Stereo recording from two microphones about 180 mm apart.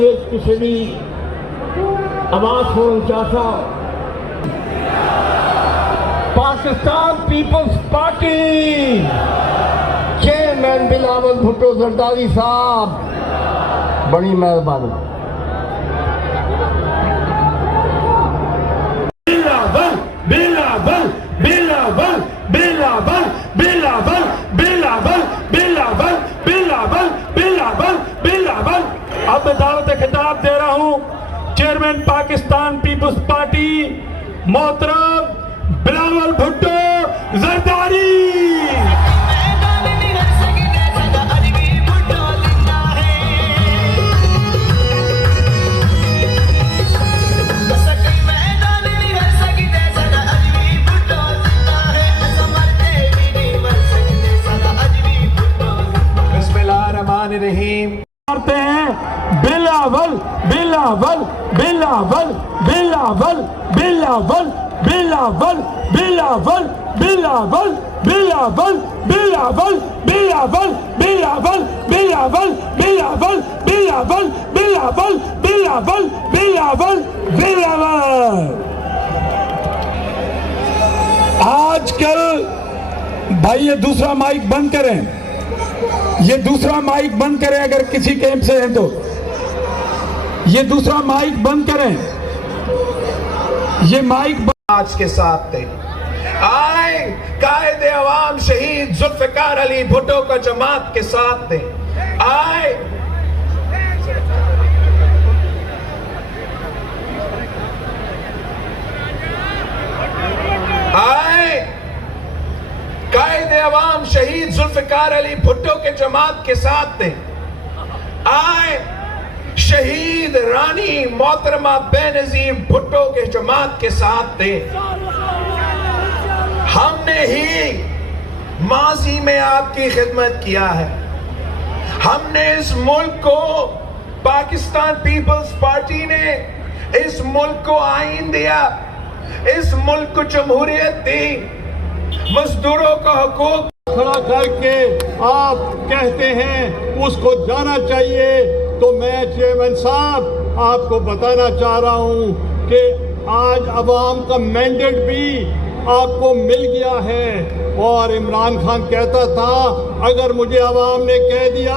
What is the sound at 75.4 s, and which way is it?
Speech, 35° right (ahead or behind).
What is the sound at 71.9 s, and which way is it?
Speech, 35° right (ahead or behind).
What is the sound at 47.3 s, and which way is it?
Music, 20° left (ahead or behind).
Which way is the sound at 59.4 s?
Centre (ahead or behind).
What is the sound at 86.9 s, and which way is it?
A man's voice, 15° right (ahead or behind).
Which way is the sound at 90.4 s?
25° right (ahead or behind).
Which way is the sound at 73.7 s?
35° right (ahead or behind).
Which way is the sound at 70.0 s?
35° right (ahead or behind).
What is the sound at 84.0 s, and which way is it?
A man's voice, centre (ahead or behind).